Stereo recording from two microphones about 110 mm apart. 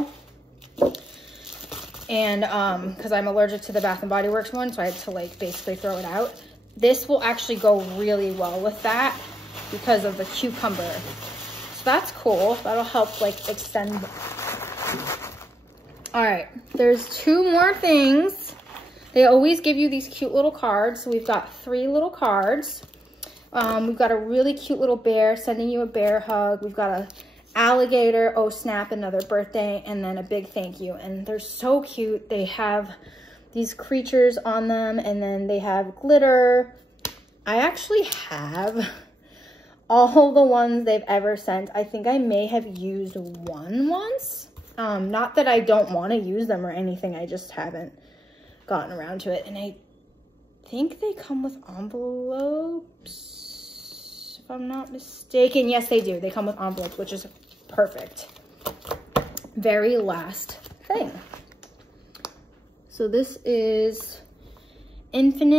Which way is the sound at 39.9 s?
25° left (ahead or behind).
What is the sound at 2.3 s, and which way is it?
Speech, 5° right (ahead or behind).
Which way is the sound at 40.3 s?
Centre (ahead or behind).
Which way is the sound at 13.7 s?
20° left (ahead or behind).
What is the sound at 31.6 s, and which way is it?
Speech, 5° right (ahead or behind).